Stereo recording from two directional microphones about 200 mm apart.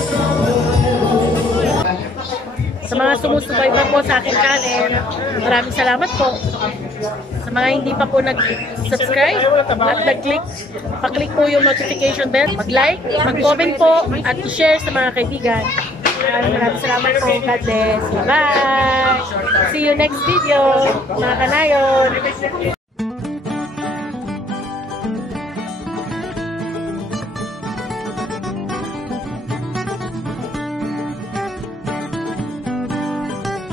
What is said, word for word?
Sa mga sumusubaybay po sa aking channel, maraming salamat po. Sa mga hindi pa po nag-subscribe at nag-click, pa-click po yung notification bell, mag-like, mag-comment po, at i-share sa mga kaibigan. Maraming salamat po. God bless. Bye! See you next video, mga kanayon!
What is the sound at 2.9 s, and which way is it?
Speech, 5° right (ahead or behind).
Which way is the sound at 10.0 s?
Centre (ahead or behind).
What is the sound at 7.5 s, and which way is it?
Speech, centre (ahead or behind).